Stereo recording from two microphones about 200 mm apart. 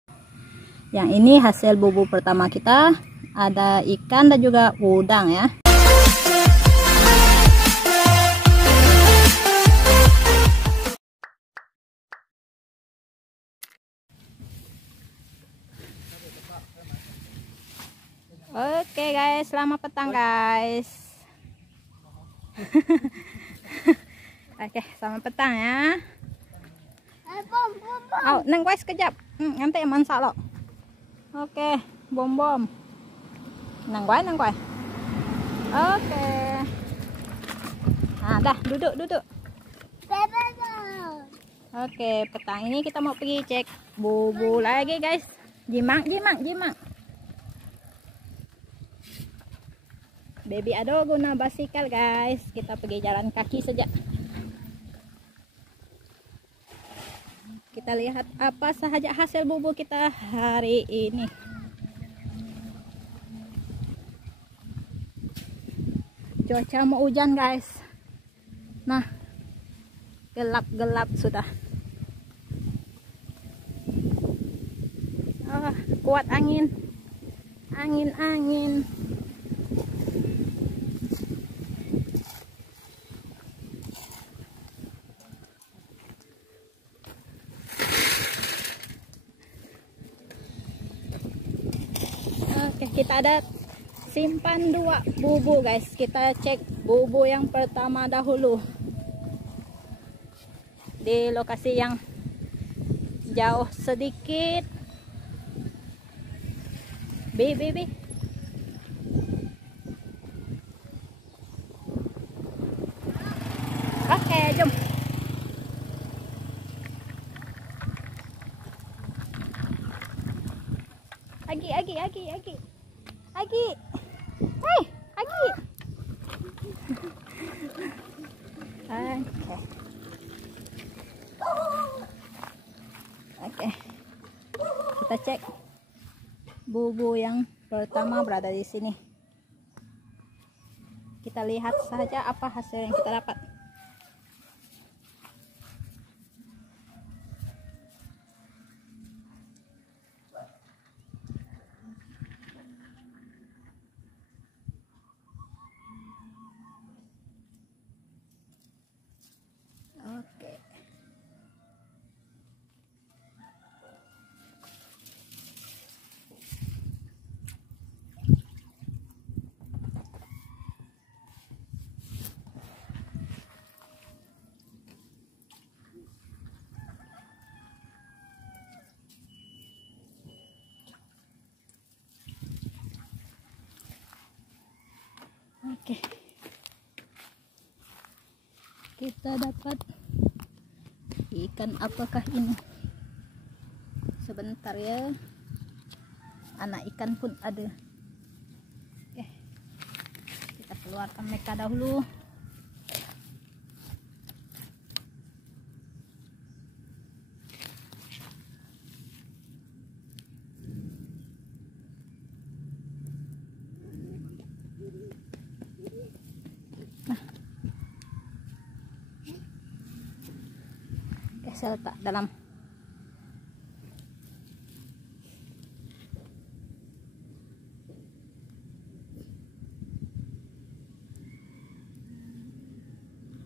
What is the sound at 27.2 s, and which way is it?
A woman's voice, 5° right (ahead or behind).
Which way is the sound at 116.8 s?
5° left (ahead or behind).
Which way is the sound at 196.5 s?
10° left (ahead or behind).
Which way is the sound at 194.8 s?
20° left (ahead or behind).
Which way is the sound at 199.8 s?
55° left (ahead or behind).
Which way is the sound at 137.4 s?
25° left (ahead or behind).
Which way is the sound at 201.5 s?
5° right (ahead or behind).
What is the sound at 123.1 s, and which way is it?
Clip-clop, 10° right (ahead or behind).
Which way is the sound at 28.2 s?
10° left (ahead or behind).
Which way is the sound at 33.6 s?
25° left (ahead or behind).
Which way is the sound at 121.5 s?
5° right (ahead or behind).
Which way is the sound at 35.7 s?
5° right (ahead or behind).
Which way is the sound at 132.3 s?
10° right (ahead or behind).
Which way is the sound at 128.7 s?
5° right (ahead or behind).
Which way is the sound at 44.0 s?
15° left (ahead or behind).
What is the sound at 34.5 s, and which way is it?
Vehicle, 15° left (ahead or behind).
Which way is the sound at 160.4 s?
10° left (ahead or behind).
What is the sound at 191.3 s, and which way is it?
Speech, 30° left (ahead or behind).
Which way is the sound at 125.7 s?
5° left (ahead or behind).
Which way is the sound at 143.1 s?
30° left (ahead or behind).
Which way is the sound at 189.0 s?
20° left (ahead or behind).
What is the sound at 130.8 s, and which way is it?
Bird, 5° right (ahead or behind).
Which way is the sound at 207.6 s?
45° left (ahead or behind).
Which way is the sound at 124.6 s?
5° right (ahead or behind).